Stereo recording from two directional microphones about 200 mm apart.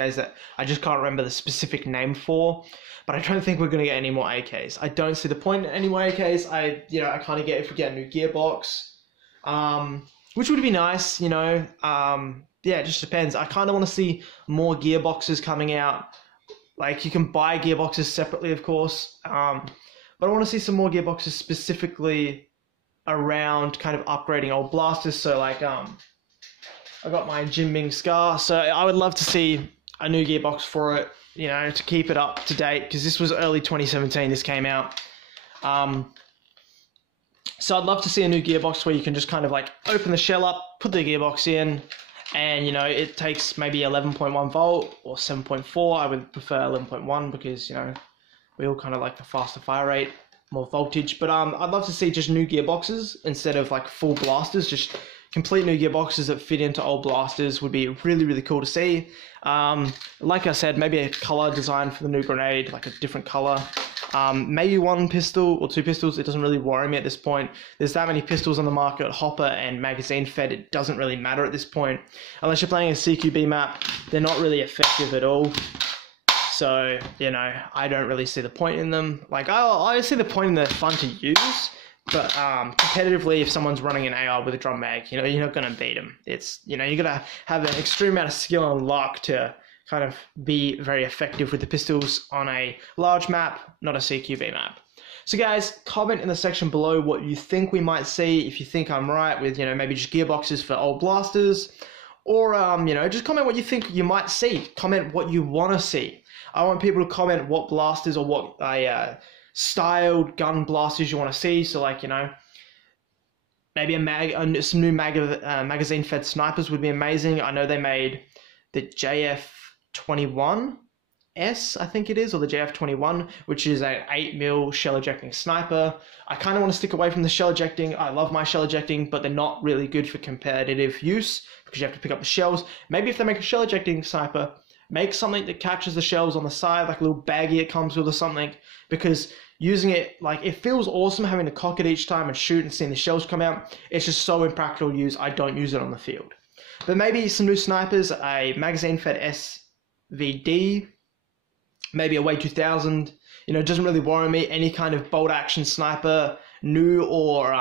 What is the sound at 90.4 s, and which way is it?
Speech, 35° right (ahead or behind).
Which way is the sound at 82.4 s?
45° right (ahead or behind).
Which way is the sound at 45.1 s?
30° right (ahead or behind).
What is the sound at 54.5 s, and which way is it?
Speech, 55° right (ahead or behind).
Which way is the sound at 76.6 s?
35° right (ahead or behind).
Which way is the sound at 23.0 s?
45° right (ahead or behind).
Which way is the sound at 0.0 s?
40° right (ahead or behind).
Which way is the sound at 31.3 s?
50° right (ahead or behind).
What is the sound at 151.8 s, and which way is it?
Speech, 35° right (ahead or behind).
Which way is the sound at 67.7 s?
40° right (ahead or behind).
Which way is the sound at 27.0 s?
45° right (ahead or behind).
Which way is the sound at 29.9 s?
30° right (ahead or behind).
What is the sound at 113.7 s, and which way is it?
Speech, 40° right (ahead or behind).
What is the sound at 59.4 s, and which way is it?
Speech, 55° right (ahead or behind).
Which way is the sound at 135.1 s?
35° right (ahead or behind).